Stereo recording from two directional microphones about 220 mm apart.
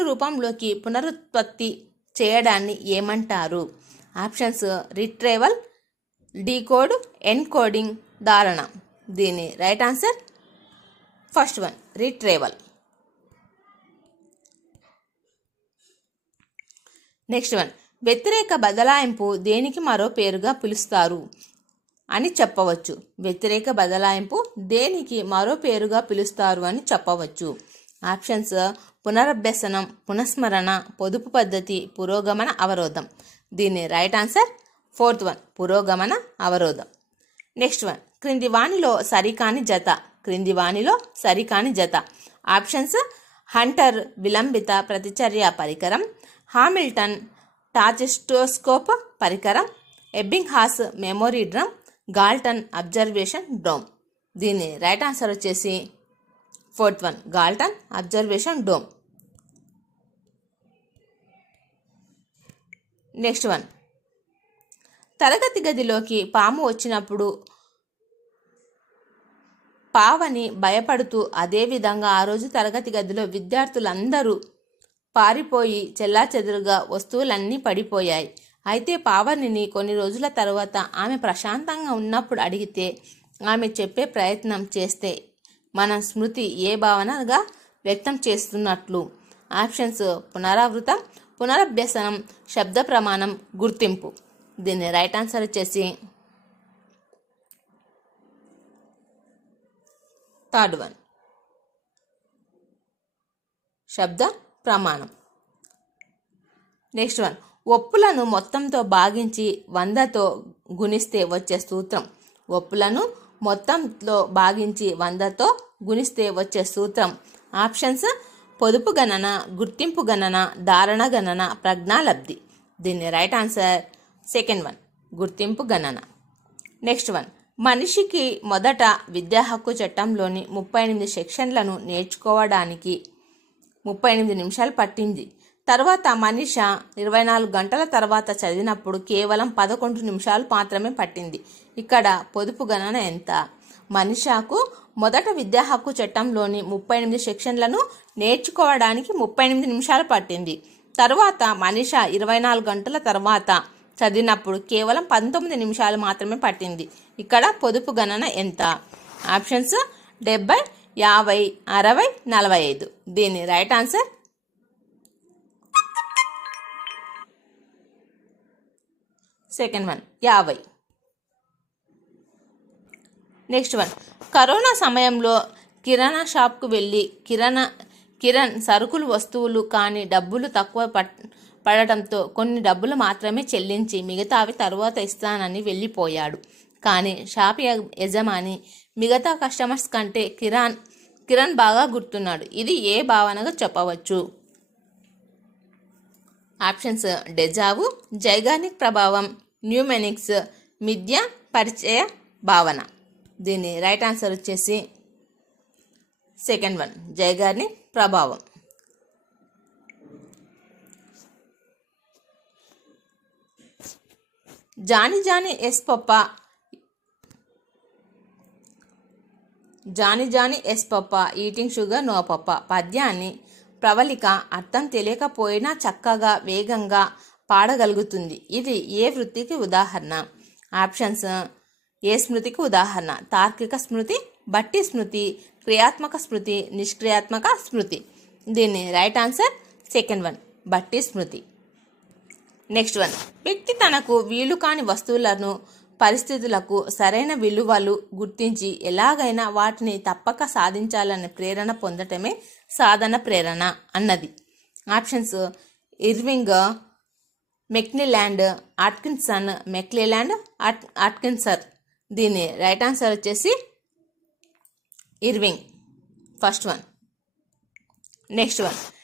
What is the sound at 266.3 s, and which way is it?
A woman's voice, 15° right (ahead or behind).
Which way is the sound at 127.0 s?
5° right (ahead or behind).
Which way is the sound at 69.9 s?
Centre (ahead or behind).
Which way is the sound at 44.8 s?
5° right (ahead or behind).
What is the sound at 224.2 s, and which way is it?
A woman's voice, 15° right (ahead or behind).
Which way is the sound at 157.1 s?
5° right (ahead or behind).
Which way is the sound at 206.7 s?
10° right (ahead or behind).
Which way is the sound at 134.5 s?
10° right (ahead or behind).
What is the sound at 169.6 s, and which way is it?
A woman's voice, 10° right (ahead or behind).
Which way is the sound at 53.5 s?
15° right (ahead or behind).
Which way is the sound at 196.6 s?
Centre (ahead or behind).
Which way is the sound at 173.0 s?
10° right (ahead or behind).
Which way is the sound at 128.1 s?
5° right (ahead or behind).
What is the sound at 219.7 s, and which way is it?
A woman's voice, 10° right (ahead or behind).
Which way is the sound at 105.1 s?
Centre (ahead or behind).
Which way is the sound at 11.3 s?
10° right (ahead or behind).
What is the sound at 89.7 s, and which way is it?
Speech, 5° right (ahead or behind).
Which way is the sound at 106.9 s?
10° right (ahead or behind).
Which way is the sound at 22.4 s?
10° right (ahead or behind).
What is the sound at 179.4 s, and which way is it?
Speech, 5° right (ahead or behind).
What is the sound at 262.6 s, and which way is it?
A woman's voice, 5° right (ahead or behind).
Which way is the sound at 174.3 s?
5° right (ahead or behind).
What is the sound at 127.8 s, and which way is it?
A woman's voice, 30° right (ahead or behind).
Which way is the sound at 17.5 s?
5° right (ahead or behind).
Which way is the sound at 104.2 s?
15° right (ahead or behind).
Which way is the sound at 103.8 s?
15° right (ahead or behind).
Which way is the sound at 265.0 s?
10° right (ahead or behind).